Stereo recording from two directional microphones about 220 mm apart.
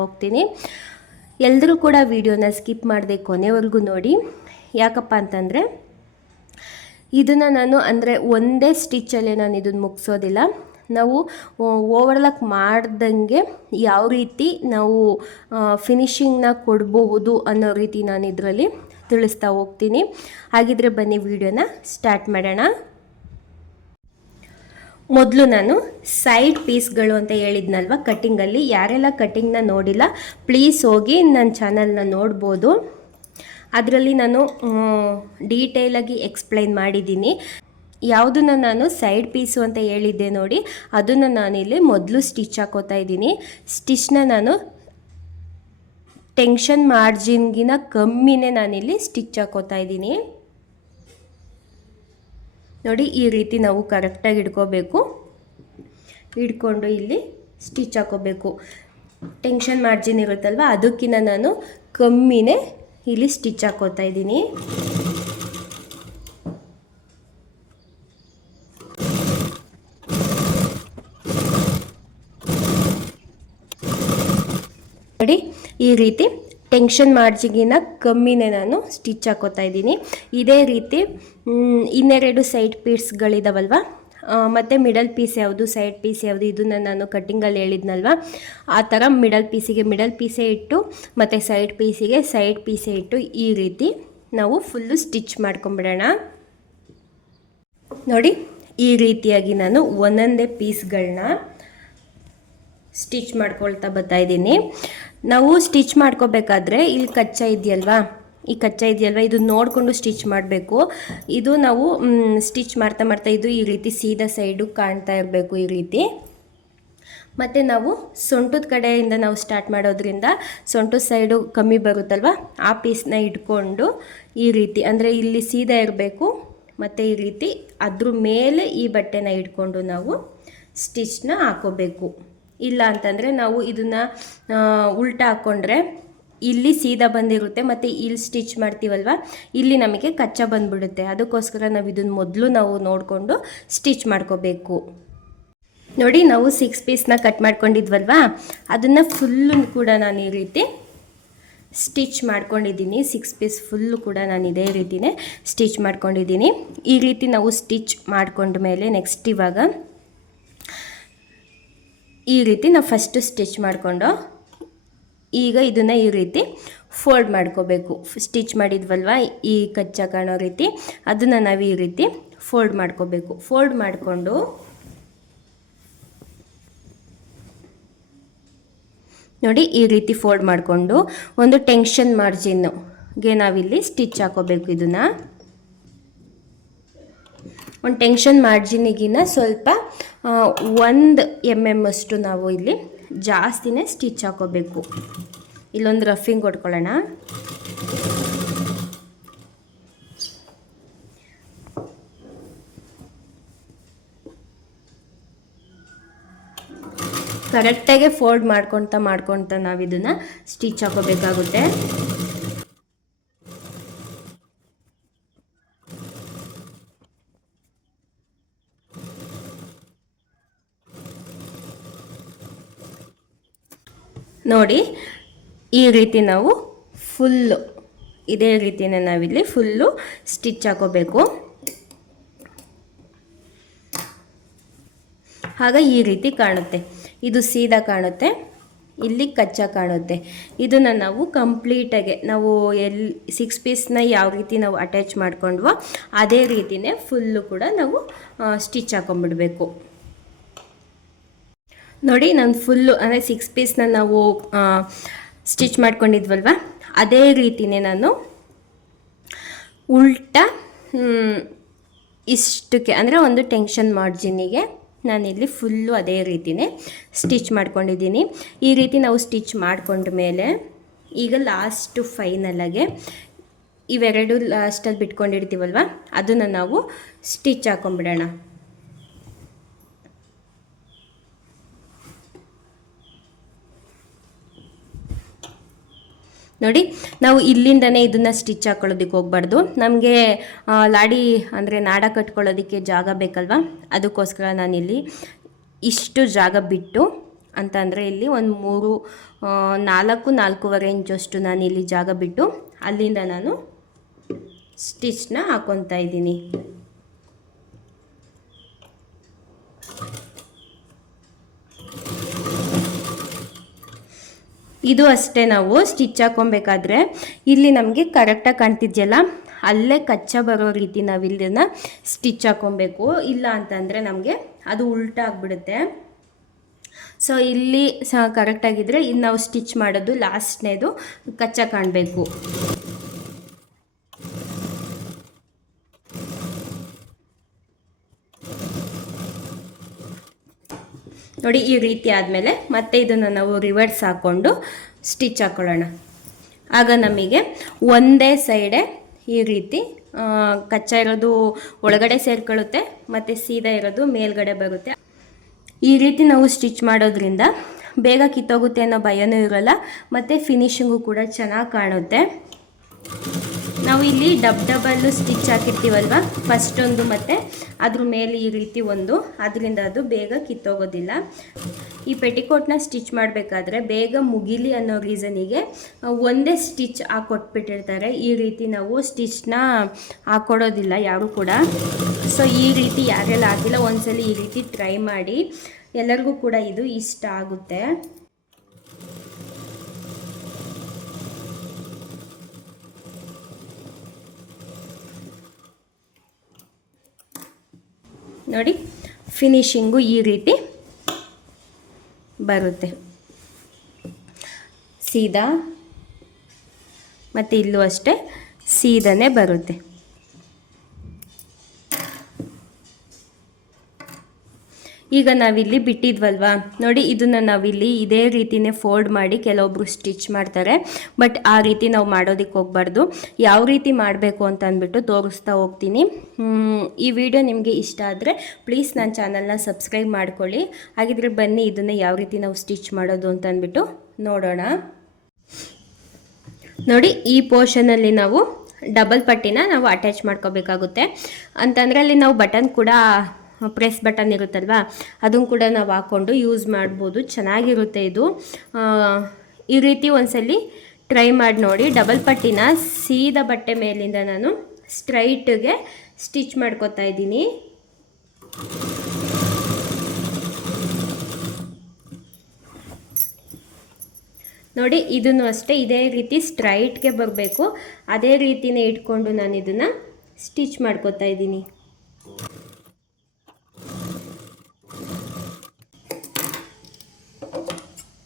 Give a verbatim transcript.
ಹೋಗ್ತೀನಿ. ಎಲ್ಲರೂ ಕೂಡ ವಿಡಿಯೋನ ಸ್ಕಿಪ್ ಮಾಡದೆ ಕೊನೆವರೆಗೂ ನೋಡಿ. ಯಾಕಪ್ಪ ಅಂತಂದರೆ ಇದನ್ನು ನಾನು ಅಂದರೆ ಒಂದೇ ಸ್ಟಿಚ್ಚಲ್ಲೇ ನಾನು ಇದನ್ನು ಮುಗಿಸೋದಿಲ್ಲ. ನಾವು ಓವರ್ಲಾಕ್ ಮಾಡ್ದಂಗೆ ಯಾವ ರೀತಿ ನಾವು ಫಿನಿಶಿಂಗ್ನ ಕೊಡಬಹುದು ಅನ್ನೋ ರೀತಿ ನಾನು ಇದರಲ್ಲಿ ತಿಳಿಸ್ತಾ ಹೋಗ್ತೀನಿ. ಹಾಗಿದ್ರೆ ಬನ್ನಿ ವಿಡಿಯೋನ ಸ್ಟಾರ್ಟ್ ಮಾಡೋಣ. ಮೊದಲು ನಾನು ಸೈಡ್ ಪೀಸ್ಗಳು ಅಂತ ಹೇಳಿದ್ನಲ್ವ ಕಟ್ಟಿಂಗಲ್ಲಿ, ಯಾರೆಲ್ಲ ಕಟ್ಟಿಂಗ್ನ ನೋಡಿಲ್ಲ ಪ್ಲೀಸ್ ಹೋಗಿ ನನ್ನ ಚಾನಲ್ನ ನೋಡ್ಬೋದು. ಅದರಲ್ಲಿ ನಾನು ಡೀಟೇಲಾಗಿ ಎಕ್ಸ್ಪ್ಲೈನ್ ಮಾಡಿದ್ದೀನಿ. ಯಾವುದನ್ನು ನಾನು ಸೈಡ್ ಪೀಸು ಅಂತ ಹೇಳಿದ್ದೆ ನೋಡಿ, ಅದನ್ನು ನಾನಿಲ್ಲಿ ಮೊದಲು ಸ್ಟಿಚ್ ಹಾಕೋತಾ ಇದ್ದೀನಿ. ಸ್ಟಿಚ್ನ ನಾನು ಟೆನ್ಷನ್ ಮಾರ್ಜಿನ್ಗಿನ ಕಮ್ಮಿನೇ ನಾನಿಲ್ಲಿ ಸ್ಟಿಚ್ ಹಾಕೋತಾ ಇದ್ದೀನಿ. ನೋಡಿ ಈ ರೀತಿ ನಾವು ಕರೆಕ್ಟಾಗಿ ಹಿಡ್ಕೋಬೇಕು. ಹಿಡ್ಕೊಂಡು ಇಲ್ಲಿ ಸ್ಟಿಚ್ ಹಾಕೋಬೇಕು. ಟೆನ್ಷನ್ ಮಾರ್ಜಿನ್ ಇರುತ್ತಲ್ವ ಅದಕ್ಕಿಂತ ನಾನು ಕಮ್ಮಿನೇ ಇಲ್ಲಿ ಸ್ಟಿಚ್ ಹಾಕೋತಾ ಇದ್ದೀನಿ. ನೋಡಿ ಈ ರೀತಿ ಟೆನ್ಷನ್ ಮಾರ್ಜಿಗಿನ ಕಮ್ಮಿನೇ ನಾನು ಸ್ಟಿಚ್ ಹಾಕೋತಾ ಇದ್ದೀನಿ. ಇದೇ ರೀತಿ ಇನ್ನೆರಡು ಸೈಡ್ ಪೀಸ್ಗಳಿದಾವಲ್ವ ಮತ್ತು ಮಿಡಲ್ ಪೀಸ್ ಯಾವುದು ಸೈಡ್ ಪೀಸ್ ಯಾವುದು ಇದನ್ನು ನಾನು ಕಟ್ಟಿಂಗಲ್ಲಿ ಹೇಳಿದ್ನಲ್ವ, ಆ ಥರ ಮಿಡಲ್ ಪೀಸಿಗೆ ಮಿಡಲ್ ಪೀಸೇ ಇಟ್ಟು ಮತ್ತು ಸೈಡ್ ಪೀಸಿಗೆ ಸೈಡ್ ಪೀಸೇ ಇಟ್ಟು ಈ ರೀತಿ ನಾವು ಫುಲ್ಲು ಸ್ಟಿಚ್ ಮಾಡ್ಕೊಂಬಿಡೋಣ. ನೋಡಿ ಈ ರೀತಿಯಾಗಿ ನಾನು ಒಂದೊಂದೇ ಪೀಸ್ಗಳನ್ನ ಸ್ಟಿಚ್ ಮಾಡ್ಕೊಳ್ತಾ ಬರ್ತಾ ಇದ್ದೀನಿ. ನಾವು ಸ್ಟಿಚ್ ಮಾಡ್ಕೋಬೇಕಾದ್ರೆ ಇಲ್ಲಿ ಕಚ್ಚಾ ಇದೆಯಲ್ವಾ, ಈ ಕಚ್ಚಾ ಇದೆಯಲ್ವ ಇದು ನೋಡಿಕೊಂಡು ಸ್ಟಿಚ್ ಮಾಡಬೇಕು. ಇದು ನಾವು ಸ್ಟಿಚ್ ಮಾಡ್ತಾ ಮಾಡ್ತಾ ಇದು ಈ ರೀತಿ ಸೀದಾ ಸೈಡು ಕಾಣ್ತಾ ಇರಬೇಕು ಈ ರೀತಿ. ಮತ್ತು ನಾವು ಸೊಂಟದ ಕಡೆಯಿಂದ ನಾವು ಸ್ಟಾರ್ಟ್ ಮಾಡೋದ್ರಿಂದ ಸೊಂಟದ ಸೈಡು ಕಮ್ಮಿ ಬರುತ್ತಲ್ವ, ಆ ಪೀಸ್ನ ಇಟ್ಕೊಂಡು ಈ ರೀತಿ ಅಂದರೆ ಇಲ್ಲಿ ಸೀದಾ ಇರಬೇಕು ಮತ್ತು ಈ ರೀತಿ ಅದ್ರ ಮೇಲೆ ಈ ಬಟ್ಟೆನ ಇಟ್ಕೊಂಡು ನಾವು ಸ್ಟಿಚ್ನ ಹಾಕೋಬೇಕು. ಇಲ್ಲ ಅಂತಂದರೆ ನಾವು ಇದನ್ನು ಉಲ್ಟಾ ಹಾಕ್ಕೊಂಡ್ರೆ ಇಲ್ಲಿ ಸೀದಾ ಬಂದಿರುತ್ತೆ ಮತ್ತು ಇಲ್ಲಿ ಸ್ಟಿಚ್ ಮಾಡ್ತೀವಲ್ವ ಇಲ್ಲಿ ನಮಗೆ ಕಚ್ಚಾ ಬಂದುಬಿಡುತ್ತೆ. ಅದಕ್ಕೋಸ್ಕರ ನಾವು ಇದನ್ನು ಮೊದಲು ನಾವು ನೋಡಿಕೊಂಡು ಸ್ಟಿಚ್ ಮಾಡ್ಕೋಬೇಕು. ನೋಡಿ ನಾವು ಸಿಕ್ಸ್ ಪೀಸ್ನ ಕಟ್ ಮಾಡ್ಕೊಂಡಿದ್ವಲ್ವ ಅದನ್ನು ಫುಲ್ಲು ಕೂಡ ನಾನು ಈ ರೀತಿ ಸ್ಟಿಚ್ ಮಾಡ್ಕೊಂಡಿದ್ದೀನಿ. ಸಿಕ್ಸ್ ಪೀಸ್ ಫುಲ್ಲು ಕೂಡ ನಾನು ಇದೇ ರೀತಿಯೇ ಸ್ಟಿಚ್ ಮಾಡ್ಕೊಂಡಿದ್ದೀನಿ. ಈ ರೀತಿ ನಾವು ಸ್ಟಿಚ್ ಮಾಡ್ಕೊಂಡ ಮೇಲೆ ನೆಕ್ಸ್ಟ್ ಇವಾಗ ಈ ರೀತಿ ನಾವು ಫಸ್ಟು ಸ್ಟಿಚ್ ಮಾಡಿಕೊಂಡು ಈಗ ಇದನ್ನು ಈ ರೀತಿ ಫೋಲ್ಡ್ ಮಾಡ್ಕೋಬೇಕು. ಸ್ಟಿಚ್ ಮಾಡಿದ್ವಲ್ವ ಈ ಕಚ್ಚಾ ಕಾಣೋ ರೀತಿ ಅದನ್ನು ನಾವು ಈ ರೀತಿ ಫೋಲ್ಡ್ ಮಾಡ್ಕೋಬೇಕು. ಫೋಲ್ಡ್ ಮಾಡಿಕೊಂಡು ನೋಡಿ ಈ ರೀತಿ ಫೋಲ್ಡ್ ಮಾಡಿಕೊಂಡು ಒಂದು ಟೆನ್ಷನ್ ಮಾರ್ಜಿನ್ಗೆ ನಾವಿಲ್ಲಿ ಸ್ಟಿಚ್ ಹಾಕೋಬೇಕು. ಇದನ್ನು ಒಂದು ಟೆನ್ಷನ್ ಮಾರ್ಜಿನಿಗಿನ ಸ್ವಲ್ಪ ಒಂದು ಎಮ್ ಎಮ್ ಅಷ್ಟು ನಾವು ಇಲ್ಲಿ ಜಾಸ್ತಿನೇ ಸ್ಟಿಚ್ ಹಾಕೋಬೇಕು. ಇಲ್ಲೊಂದು ರಫಿಂಗ್ ಕೊಟ್ಕೊಳ್ಳೋಣ. ಕರೆಕ್ಟಾಗಿ ಫೋಲ್ಡ್ ಮಾಡ್ಕೊತ ಮಾಡ್ಕೊತ ನಾವು ಇದನ್ನು ಸ್ಟಿಚ್ ಹಾಕೋಬೇಕಾಗುತ್ತೆ. ನೋಡಿ ಈ ರೀತಿ ನಾವು ಫುಲ್ಲು ಇದೇ ರೀತಿಯೇ ನಾವಿಲ್ಲಿ ಫುಲ್ಲು ಸ್ಟಿಚ್ ಹಾಕೋಬೇಕು. ಆಗ ಈ ರೀತಿ ಕಾಣುತ್ತೆ. ಇದು ಸೀದಾ ಕಾಣುತ್ತೆ, ಇಲ್ಲಿ ಕಚ್ಚಾ ಕಾಣುತ್ತೆ. ಇದನ್ನು ನಾವು ಕಂಪ್ಲೀಟಾಗಿ ನಾವು ಎಲ್ಲಿ ಸಿಕ್ಸ್ ಪೀಸ್ನ ಯಾವ ರೀತಿ ನಾವು ಅಟ್ಯಾಚ್ ಮಾಡ್ಕೊಂಡ್ವೋ ಅದೇ ರೀತಿಯೇ ಫುಲ್ಲು ಕೂಡ ನಾವು ಸ್ಟಿಚ್ ಹಾಕೊಂಡ್ಬಿಡ್ಬೇಕು. ನೋಡಿ ನಾನು ಫುಲ್ಲು ಅಂದರೆ ಸಿಕ್ಸ್ ಪೀಸ್ನ ನಾವು ಸ್ಟಿಚ್ ಮಾಡ್ಕೊಂಡಿದ್ವಲ್ವ ಅದೇ ರೀತಿಯೇ ನಾನು ಉಲ್ಟಾ ಇಷ್ಟಕ್ಕೆ ಅಂದರೆ ಒಂದು ಟೆನ್ಷನ್ ಮಾರ್ಜಿನಿಗೆ ನಾನಿಲ್ಲಿ ಫುಲ್ಲು ಅದೇ ರೀತಿಯೇ ಸ್ಟಿಚ್ ಮಾಡ್ಕೊಂಡಿದ್ದೀನಿ. ಈ ರೀತಿ ನಾವು ಸ್ಟಿಚ್ ಮಾಡ್ಕೊಂಡ ಮೇಲೆ ಈಗ ಲಾಸ್ಟು ಫೈನಲಾಗೆ ಇವೆರಡು ಲಾಸ್ಟಲ್ಲಿ ಬಿಟ್ಕೊಂಡಿರ್ತೀವಲ್ವ ಅದನ್ನು ನಾವು ಸ್ಟಿಚ್ ಹಾಕೊಂಡ್ಬಿಡೋಣ. ನೋಡಿ, ನಾವು ಇಲ್ಲಿಂದನೇ ಇದನ್ನು ಸ್ಟಿಚ್ ಹಾಕೊಳ್ಳೋದಕ್ಕೆ ಹೋಗ್ಬಾರ್ದು. ನಮಗೆ ಲಾಡಿ ಅಂದರೆ ನಾಡ ಕಟ್ಕೊಳ್ಳೋದಕ್ಕೆ ಜಾಗ ಬೇಕಲ್ವ, ಅದಕ್ಕೋಸ್ಕರ ನಾನಿಲ್ಲಿ ಇಷ್ಟು ಜಾಗ ಬಿಟ್ಟು ಅಂತ ಅಂದರೆ ಇಲ್ಲಿ ಒಂದು ಮೂರು ನಾಲ್ಕು ನಾಲ್ಕೂವರೆ ಇಂಚಷ್ಟು ನಾನಿಲ್ಲಿ ಜಾಗ ಬಿಟ್ಟು ಅಲ್ಲಿಂದ ನಾನು ಸ್ಟಿಚ್ನ ಹಾಕ್ಕೊತಾ ಇದ್ದೀನಿ. ಇದು ಅಷ್ಟೇ, ನಾವು ಸ್ಟಿಚ್ ಹಾಕ್ಕೊಬೇಕಾದ್ರೆ ಇಲ್ಲಿ ನಮಗೆ ಕರೆಕ್ಟಾಗಿ ಕಾಣ್ತಿದೆಯಲ್ಲ ಅಲ್ಲೇ ಕಚ್ಚ ಬರೋ ರೀತಿ ನಾವು ಇಲ್ಲಿನ ಸ್ಟಿಚ್ ಹಾಕ್ಕೊಬೇಕು. ಇಲ್ಲ ಅಂತಂದರೆ ನಮಗೆ ಅದು ಉಲ್ಟಾ ಆಗಿಬಿಡುತ್ತೆ. ಸೊ ಇಲ್ಲಿ ಸಹ ಕರೆಕ್ಟಾಗಿದ್ದರೆ ಇನ್ನು ನಾವು ಸ್ಟಿಚ್ ಮಾಡೋದು ಲಾಸ್ಟ್ನೇದು ಕಚ್ಚ ಕಾಣಬೇಕು. ನೋಡಿ, ಈ ರೀತಿ ಆದಮೇಲೆ ಮತ್ತೆ ಇದನ್ನು ನಾವು ರಿವರ್ಸ್ ಹಾಕ್ಕೊಂಡು ಸ್ಟಿಚ್ ಹಾಕ್ಕೊಳ್ಳೋಣ. ಆಗ ನಮಗೆ ಒಂದೇ ಸೈಡೆ ಈ ರೀತಿ ಕಚ್ಚಾ ಇರೋದು ಒಳಗಡೆ ಸೇರ್ಕೊಳ್ಳುತ್ತೆ ಮತ್ತು ಸೀದಾ ಇರೋದು ಮೇಲ್ಗಡೆ ಬರುತ್ತೆ. ಈ ರೀತಿ ನಾವು ಸ್ಟಿಚ್ ಮಾಡೋದ್ರಿಂದ ಬೇಗ ಕಿತ್ತೋಗುತ್ತೆ ಅನ್ನೋ ಭಯನೂ ಇರೋಲ್ಲ ಮತ್ತು ಫಿನಿಶಿಂಗು ಕೂಡ ಚೆನ್ನಾಗಿ ಕಾಣುತ್ತೆ. ನಾವು ಇಲ್ಲಿ ಡಬ್ ಡಬಲ್ಲು ಸ್ಟಿಚ್ ಹಾಕಿರ್ತೀವಲ್ವ, ಫಸ್ಟ್ ಒಂದು ಮತ್ತು ಅದ್ರ ಮೇಲೆ ಈ ರೀತಿ ಒಂದು, ಅದರಿಂದ ಅದು ಬೇಗ ಕಿತ್ತೋಗೋದಿಲ್ಲ. ಈ ಪೆಟಿಕೋಟ್ನ ಸ್ಟಿಚ್ ಮಾಡಬೇಕಾದ್ರೆ ಬೇಗ ಮುಗಿಲಿ ಅನ್ನೋ ರೀಸನಿಗೆ ಒಂದೇ ಸ್ಟಿಚ್ ಹಾಕೊಟ್ಬಿಟ್ಟಿರ್ತಾರೆ. ಈ ರೀತಿ ನಾವು ಸ್ಟಿಚ್ನ ಹಾಕ್ಕೊಡೋದಿಲ್ಲ ಯಾರು ಕೂಡ. ಸೊ ಈ ರೀತಿ ಯಾರೆಲ್ಲ ಹಾಕಿಲ್ಲ ಒಂದ್ಸಲಿ ಈ ರೀತಿ ಟ್ರೈ ಮಾಡಿ, ಎಲ್ಲರಿಗೂ ಕೂಡ ಇದು ಇಷ್ಟ ಆಗುತ್ತೆ. ನೋಡಿ, ಫಿನಿಶಿಂಗು ಈ ರೀತಿ ಬರುತ್ತೆ ಸೀದಾ, ಮತ್ತು ಇಲ್ಲೂ ಅಷ್ಟೇ ಸೀದಾನೇ ಬರುತ್ತೆ. ಈಗ ನಾವಿಲ್ಲಿ ಬಿಟ್ಟಿದ್ವಲ್ವಾ, ನೋಡಿ ಇದನ್ನು ನಾವಿಲ್ಲಿ ಇದೇ ರೀತಿಯೇ ಫೋಲ್ಡ್ ಮಾಡಿ ಕೆಲವೊಬ್ರು ಸ್ಟಿಚ್ ಮಾಡ್ತಾರೆ. ಬಟ್ ಆ ರೀತಿ ನಾವು ಮಾಡೋದಕ್ಕೆ ಹೋಗ್ಬಾರ್ದು. ಯಾವ ರೀತಿ ಮಾಡಬೇಕು ಅಂತ ಅಂದ್ಬಿಟ್ಟು ತೋರಿಸ್ತಾ ಹೋಗ್ತೀನಿ. ಈ ವಿಡಿಯೋ ನಿಮಗೆ ಇಷ್ಟ ಆದರೆ ಪ್ಲೀಸ್ ನನ್ನ ಚಾನಲ್ನ ಸಬ್ಸ್ಕ್ರೈಬ್ ಮಾಡ್ಕೊಳ್ಳಿ. ಹಾಗಿದ್ರೆ ಬನ್ನಿ ಇದನ್ನು ಯಾವ ರೀತಿ ನಾವು ಸ್ಟಿಚ್ ಮಾಡೋದು ಅಂತ ಅಂದ್ಬಿಟ್ಟು ನೋಡೋಣ. ನೋಡಿ, ಈ ಪೋರ್ಷನಲ್ಲಿ ನಾವು ಡಬಲ್ ಪಟ್ಟಿನ ನಾವು ಅಟ್ಯಾಚ್ ಮಾಡ್ಕೋಬೇಕಾಗುತ್ತೆ. ಅಂತಂದರೆ ಅಲ್ಲಿ ನಾವು ಬಟನ್ ಕೂಡ ಪ್ರೆಸ್ ಬಟನ್ ಇರುತ್ತಲ್ವ, ಅದನ್ನು ಕೂಡ ನಾವು ಹಾಕ್ಕೊಂಡು ಯೂಸ್ ಮಾಡ್ಬೋದು. ಚೆನ್ನಾಗಿರುತ್ತೆ ಇದು. ಈ ರೀತಿ ಒಂದ್ಸಲಿ ಟ್ರೈ ಮಾಡಿ ನೋಡಿ. ಡಬಲ್ ಪಟ್ಟಿನ ಸೀದಾ ಬಟ್ಟೆ ಮೇಲಿಂದ ನಾನು ಸ್ಟ್ರೈಟ್ಗೆ ಸ್ಟಿಚ್ ಮಾಡ್ಕೊತಾ ಇದ್ದೀನಿ. ನೋಡಿ, ಇದನ್ನು ಅಷ್ಟೇ ಇದೇ ರೀತಿ ಸ್ಟ್ರೈಟ್ಗೆ ಬರಬೇಕು. ಅದೇ ರೀತಿನೇ ಇಟ್ಕೊಂಡು ನಾನು ಇದನ್ನು ಸ್ಟಿಚ್ ಮಾಡ್ಕೊತಾ ಇದ್ದೀನಿ.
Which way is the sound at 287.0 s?
50° left (ahead or behind).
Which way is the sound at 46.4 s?
50° left (ahead or behind).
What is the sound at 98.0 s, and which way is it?
A woman's voice, 40° left (ahead or behind).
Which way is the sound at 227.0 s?
35° left (ahead or behind).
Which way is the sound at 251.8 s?
50° left (ahead or behind).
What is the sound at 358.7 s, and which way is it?
A woman's voice, 55° left (ahead or behind).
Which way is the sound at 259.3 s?
50° left (ahead or behind).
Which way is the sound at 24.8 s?
50° left (ahead or behind).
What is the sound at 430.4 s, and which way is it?
Speech, 50° left (ahead or behind).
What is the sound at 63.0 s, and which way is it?
A woman's voice, 50° left (ahead or behind).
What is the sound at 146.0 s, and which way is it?
A woman's voice, 55° left (ahead or behind).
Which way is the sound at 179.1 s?
50° left (ahead or behind).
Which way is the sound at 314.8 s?
55° left (ahead or behind).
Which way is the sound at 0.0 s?
55° left (ahead or behind).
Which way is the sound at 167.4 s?
45° left (ahead or behind).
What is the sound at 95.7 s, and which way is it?
Speech, 45° left (ahead or behind).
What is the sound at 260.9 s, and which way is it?
A woman's voice, 55° left (ahead or behind).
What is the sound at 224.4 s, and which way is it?
Speech, 50° left (ahead or behind).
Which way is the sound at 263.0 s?
55° left (ahead or behind).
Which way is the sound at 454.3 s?
55° left (ahead or behind).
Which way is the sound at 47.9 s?
50° left (ahead or behind).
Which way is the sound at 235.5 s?
50° left (ahead or behind).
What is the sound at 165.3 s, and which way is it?
A woman's voice, 50° left (ahead or behind).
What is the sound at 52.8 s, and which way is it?
A woman's voice, 55° left (ahead or behind).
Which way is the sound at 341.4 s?
55° left (ahead or behind).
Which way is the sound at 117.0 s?
50° left (ahead or behind).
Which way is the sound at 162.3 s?
55° left (ahead or behind).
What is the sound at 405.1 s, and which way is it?
Speech, 35° left (ahead or behind).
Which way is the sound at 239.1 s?
40° left (ahead or behind).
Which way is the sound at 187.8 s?
55° left (ahead or behind).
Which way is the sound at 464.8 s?
50° left (ahead or behind).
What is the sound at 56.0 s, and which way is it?
A woman's voice, 55° left (ahead or behind).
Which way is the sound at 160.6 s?
55° left (ahead or behind).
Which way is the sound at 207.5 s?
55° left (ahead or behind).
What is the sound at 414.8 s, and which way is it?
A woman's voice, 50° left (ahead or behind).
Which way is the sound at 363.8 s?
50° left (ahead or behind).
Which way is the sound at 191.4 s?
50° left (ahead or behind).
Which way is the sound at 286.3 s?
50° left (ahead or behind).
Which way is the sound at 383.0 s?
55° left (ahead or behind).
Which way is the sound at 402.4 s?
55° left (ahead or behind).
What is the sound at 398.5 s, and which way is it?
A woman's voice, 50° left (ahead or behind).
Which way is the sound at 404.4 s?
45° left (ahead or behind).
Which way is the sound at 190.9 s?
50° left (ahead or behind).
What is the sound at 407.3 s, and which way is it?
A woman's voice, 50° left (ahead or behind).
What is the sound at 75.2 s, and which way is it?
A woman's voice, 40° left (ahead or behind).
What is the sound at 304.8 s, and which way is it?
A woman's voice, 55° left (ahead or behind).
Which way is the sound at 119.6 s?
50° left (ahead or behind).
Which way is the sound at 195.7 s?
55° left (ahead or behind).